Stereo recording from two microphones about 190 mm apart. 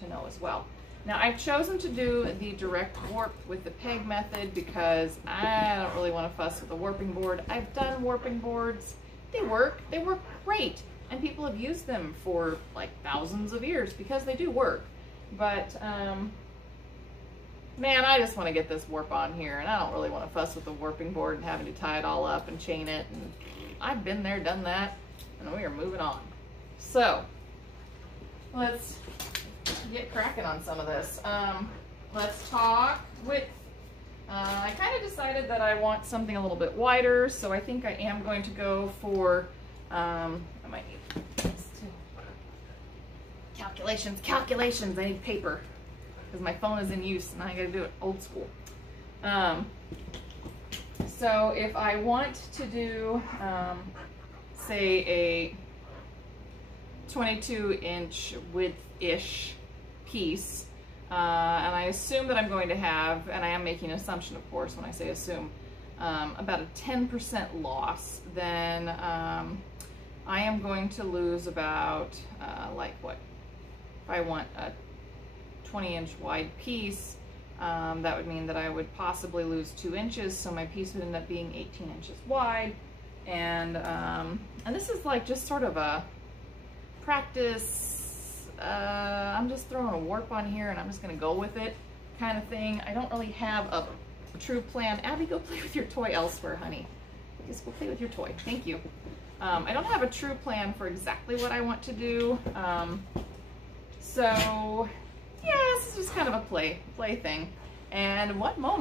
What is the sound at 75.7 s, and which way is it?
Speech, 5° right (ahead or behind).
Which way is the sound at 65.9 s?
5° right (ahead or behind).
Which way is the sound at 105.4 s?
5° right (ahead or behind).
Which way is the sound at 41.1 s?
5° left (ahead or behind).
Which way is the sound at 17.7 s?
5° right (ahead or behind).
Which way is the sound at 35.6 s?
Centre (ahead or behind).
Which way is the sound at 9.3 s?
5° right (ahead or behind).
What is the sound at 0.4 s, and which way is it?
A woman's voice, 10° right (ahead or behind).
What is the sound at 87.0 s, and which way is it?
A woman's voice, 10° right (ahead or behind).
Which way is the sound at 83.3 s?
5° right (ahead or behind).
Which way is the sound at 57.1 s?
10° right (ahead or behind).